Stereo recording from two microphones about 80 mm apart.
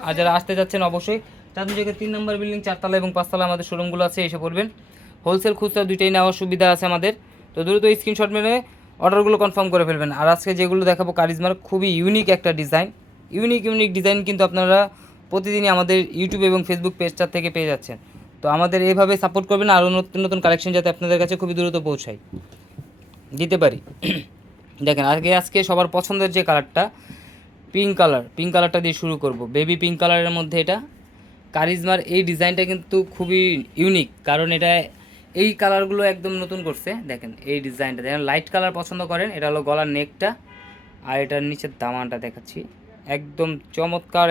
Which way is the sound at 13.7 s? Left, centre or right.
Right.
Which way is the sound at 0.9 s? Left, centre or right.
Right.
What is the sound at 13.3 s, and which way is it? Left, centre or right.
A man's voice, right.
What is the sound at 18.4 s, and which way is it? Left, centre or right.
Speech, right.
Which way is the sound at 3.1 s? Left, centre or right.
Right.